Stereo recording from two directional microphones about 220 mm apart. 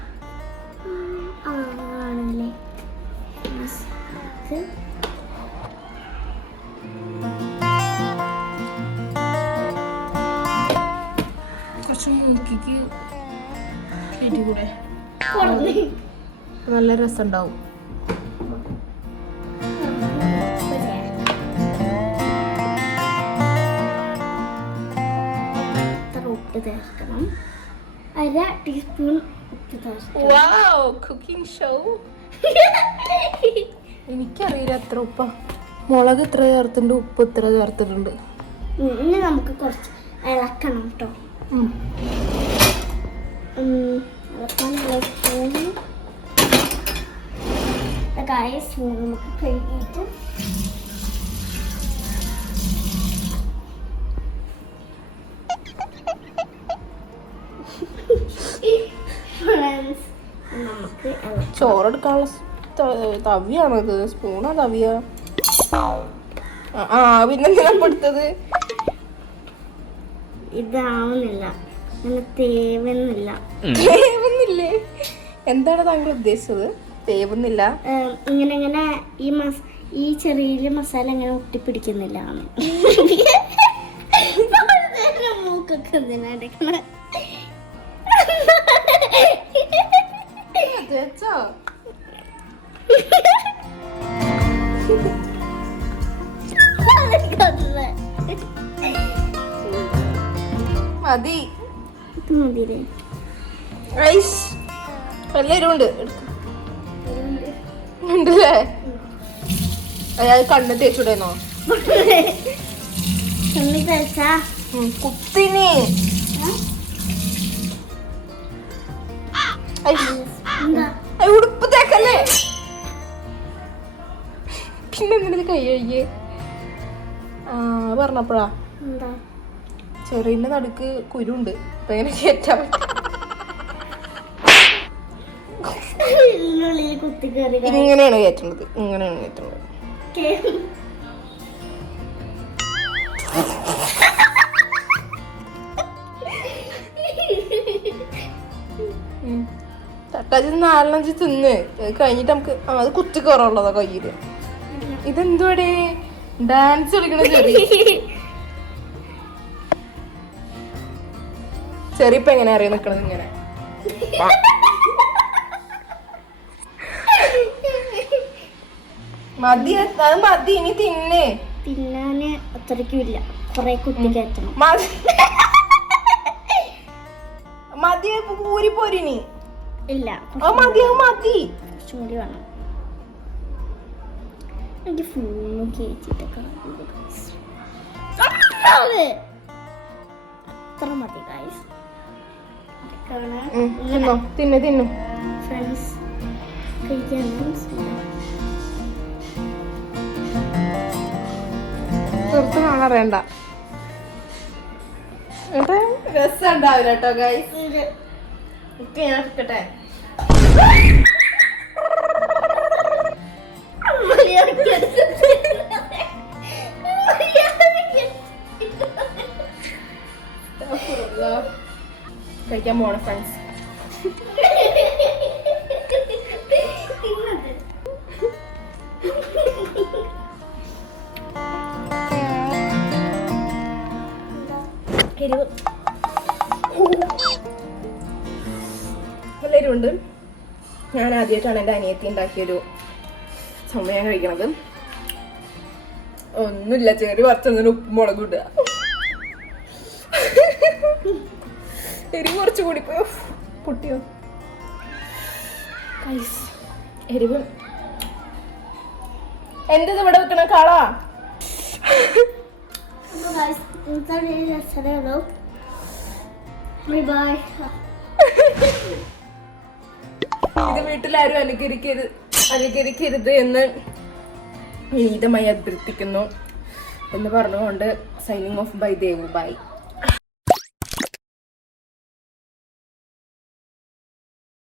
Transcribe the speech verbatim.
ആണല്ലേ. കുറച്ച് മൂക്കിക്ക് കൂടെ നല്ല രസമുണ്ടാവും. ഉപ്പ് ചേർക്കണം. അര ടീസ്പൂൺ ഉപ്പ് ചേർക്കണം. Wow, cooking show. എനിക്കറിയില്ല എത്ര ഉപ്പ. മുളക് ഇത്ര ചേർത്തിട്ടുണ്ട്, ഉപ്പ് ഇത്ര ചേർത്തിട്ടുണ്ട്. ഇനി നമുക്ക് കുറച്ച് ഇളക്കണം കേട്ടോ. സ്പൂൺ നമുക്ക് കഴുകിയിട്ട് ചോറെടുക്കാനുള്ള തവിയാണത്. സ്പൂണാ തവിയ? ആ പിന്നെന്തിനാ കൊടുത്തത്? ഇതാവുന്നില്ല, തേവുന്നില്ല. തേവുന്നില്ലേ? എന്താണ് താങ്കൾ ഉദ്ദേശിച്ചത്? തേവുന്നില്ല ഇങ്ങനെ ഇങ്ങനെ ഈ മസ ഈ ചെറിയ മസാല ഇങ്ങനെ ഒട്ടിപ്പിടിക്കുന്നില്ല. മൂക്കൊക്കെ എന്തിനാ വെച്ചോ? മതി, ഇത് മതിയില്ലേ? എല്ലാവരും ഉണ്ട് ഉണ്ടല്ലേ? അയാൾ കണ്ണ് തേച്ചൂടെന്നോ? കുത്തിനി ഉടുപ്പ് തേക്കല്ലേ? പിന്നെ എന്തിനത് കൈ കഴുകിയേ? ആ പറഞ്ഞപ്പോഴാ ചെറിയ നടുക്ക് കുരുണ്ട്, അപ്പൊ എങ്ങനെ കേറ്റാൻ പറ്റും? ഇങ്ങനെയാണ് കയറ്റുന്നത്, ഇങ്ങനെയാണ് കയറ്റുന്നത്. തട്ടാച്ചി നാലഞ്ച് തിന്ന് കഴിഞ്ഞിട്ട് നമുക്ക് അത് കുത്തി കയറുള്ളതാ കയ്യില്. ഇതെന്തുവാടേ ഡാൻസ് കളിക്കണ ചെറി? ചെറിയപ്പ എങ്ങനെ അറിയാൻ നിക്കണത്? ഇങ്ങനെ മതി, അത് മതി. ഇനി തിന്നേ. തിന്നാന് അത്രയ്ക്കില്ല, കൊറേ കുത്തി കയറ്റണം. മതി, പൂരി പോരിനി ഇല്ല. മതി, മതി, കുറച്ചുകൂടി വേണം. എനിക്ക് ഫുള്ള് കേറ്റിട്ടൊക്കെ അത്ര മതി ഗൈസ്. തിന്നു തിന്നു ഫ്രണ്ട്സ്, കഴിക്കാൻ ചെറുത്ത് കാണാറേണ്ട. രസം ഉണ്ടാവില്ല കേട്ടോ ഗൈസ്. ഞാൻ എടുക്കട്ടെ. കഴിക്കാൻ പോണ ഫ്രണ്ട്സ്. എല്ലാവരും ഉണ്ട്. ഞാൻ ആദ്യമായിട്ടാണ് എൻ്റെ അനിയത്തി ഉണ്ടാക്കിയൊരു സമയം കഴിക്കണത്. ഒന്നുമില്ല, ചെറിയ കുറച്ചൊന്നിന് ഉപ്പ് മുളക് ഇടുക. എരിവ് കുറച്ച് കൂടി പോയോ? പൊട്ടിയോ? എരിവ് എന്റെ ഇവിടെ വെക്കണ കളാ. ഇത് വീട്ടിലാരും അനുകരിക്കരുത് അനുകരിക്കരുത് എന്ന് വിനീതമായി അഭ്യർത്ഥിക്കുന്നു എന്ന് പറഞ്ഞുകൊണ്ട് signing off by Devu. By.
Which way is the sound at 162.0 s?
15° right (ahead or behind).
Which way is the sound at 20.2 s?
Centre (ahead or behind).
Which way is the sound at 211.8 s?
Centre (ahead or behind).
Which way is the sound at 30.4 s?
25° right (ahead or behind).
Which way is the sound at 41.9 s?
Centre (ahead or behind).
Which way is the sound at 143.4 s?
15° right (ahead or behind).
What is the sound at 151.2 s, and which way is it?
A woman's voice, centre (ahead or behind).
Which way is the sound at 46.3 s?
Centre (ahead or behind).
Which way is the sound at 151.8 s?
15° right (ahead or behind).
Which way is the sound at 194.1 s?
20° right (ahead or behind).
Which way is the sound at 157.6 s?
10° right (ahead or behind).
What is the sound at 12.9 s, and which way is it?
Music, centre (ahead or behind).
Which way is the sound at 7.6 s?
Centre (ahead or behind).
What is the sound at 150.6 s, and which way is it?
A woman's voice, 20° right (ahead or behind).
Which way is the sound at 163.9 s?
Centre (ahead or behind).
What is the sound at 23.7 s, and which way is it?
Music, centre (ahead or behind).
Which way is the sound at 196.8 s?
Centre (ahead or behind).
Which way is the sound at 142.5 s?
Centre (ahead or behind).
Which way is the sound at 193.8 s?
Centre (ahead or behind).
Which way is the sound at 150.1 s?
20° right (ahead or behind).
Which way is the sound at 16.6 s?
20° right (ahead or behind).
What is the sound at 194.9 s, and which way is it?
Music, centre (ahead or behind).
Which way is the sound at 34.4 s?
15° right (ahead or behind).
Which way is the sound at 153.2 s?
20° right (ahead or behind).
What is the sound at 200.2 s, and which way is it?
Music, centre (ahead or behind).